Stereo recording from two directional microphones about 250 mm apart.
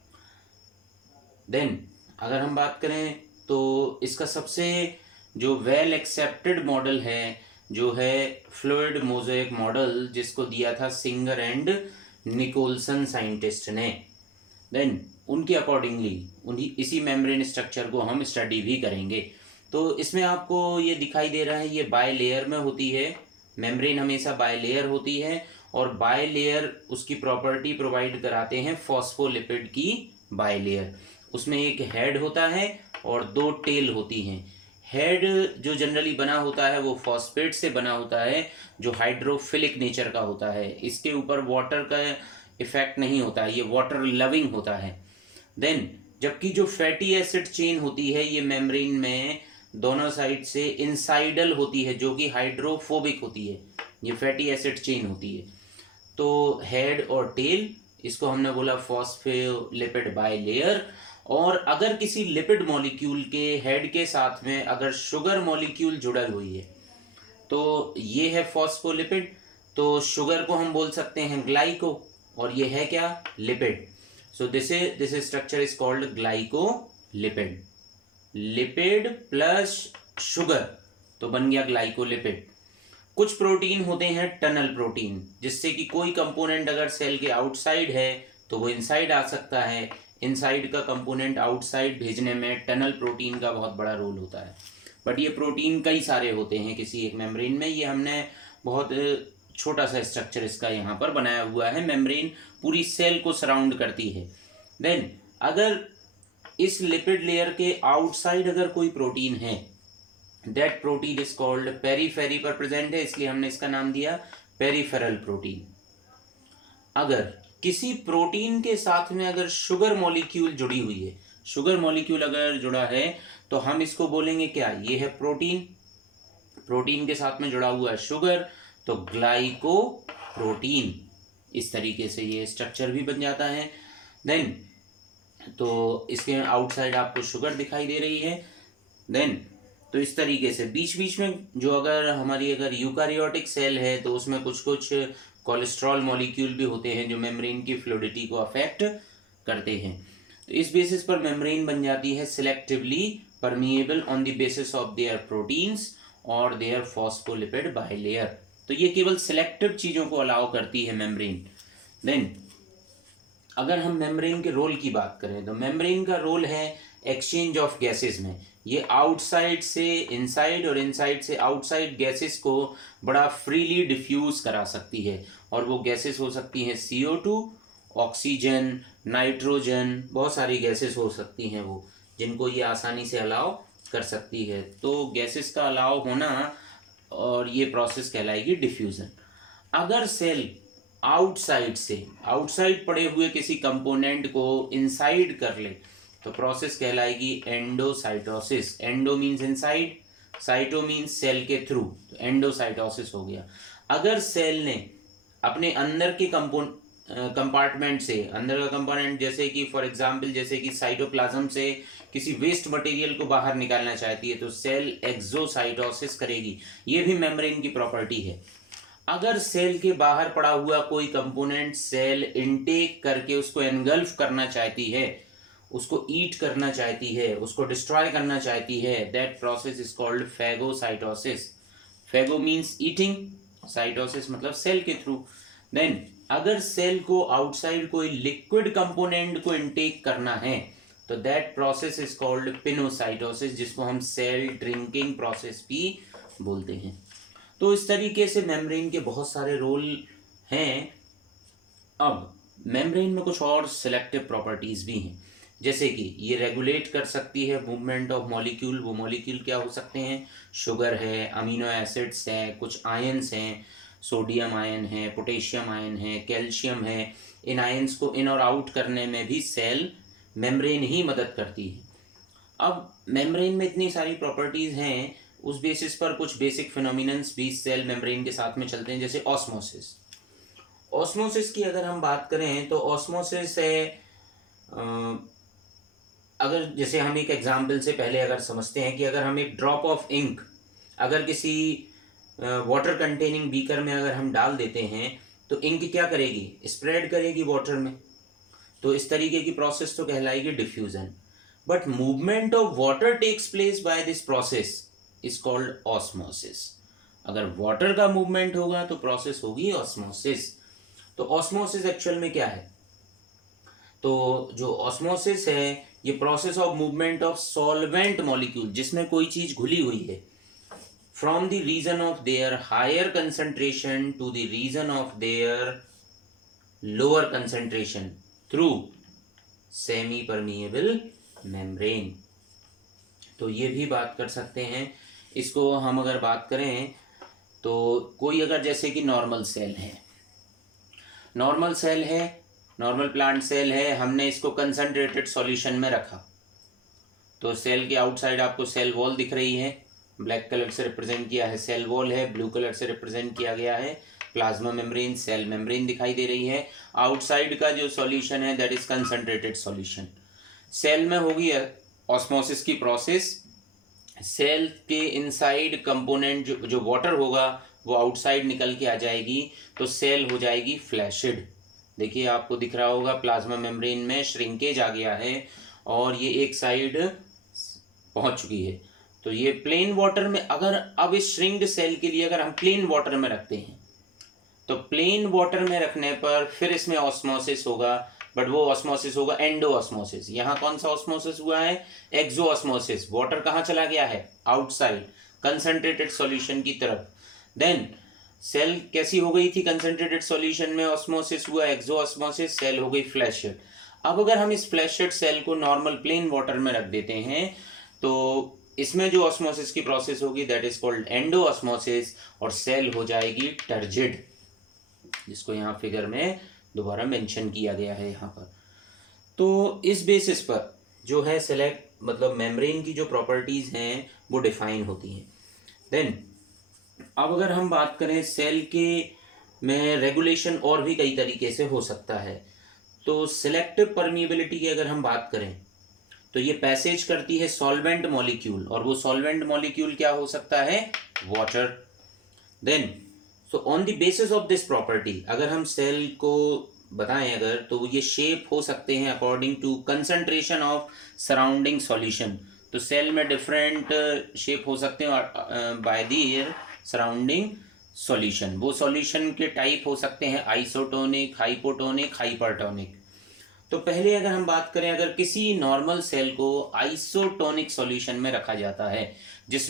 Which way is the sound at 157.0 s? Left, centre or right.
Right.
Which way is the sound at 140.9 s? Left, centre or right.
Right.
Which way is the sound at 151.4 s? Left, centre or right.
Right.